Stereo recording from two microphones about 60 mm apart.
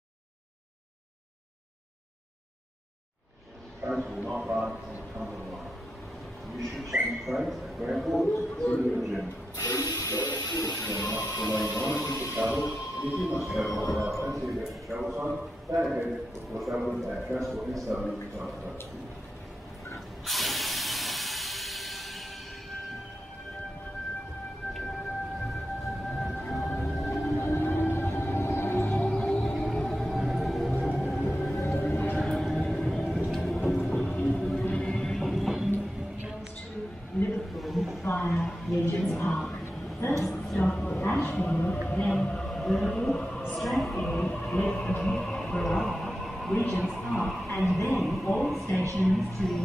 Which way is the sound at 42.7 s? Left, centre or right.
Centre.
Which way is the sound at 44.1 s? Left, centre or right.
Centre.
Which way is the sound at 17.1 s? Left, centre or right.
Centre.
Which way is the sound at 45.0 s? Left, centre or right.
Centre.